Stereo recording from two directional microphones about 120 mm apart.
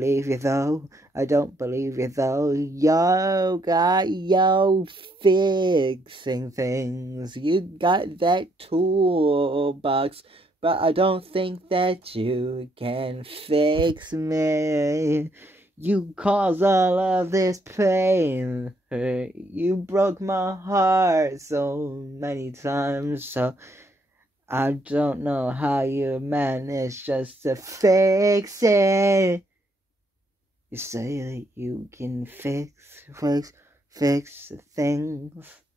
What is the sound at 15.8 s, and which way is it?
Speech, 10° right (ahead or behind).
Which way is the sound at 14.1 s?
30° right (ahead or behind).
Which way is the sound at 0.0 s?
25° right (ahead or behind).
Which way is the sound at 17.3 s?
25° right (ahead or behind).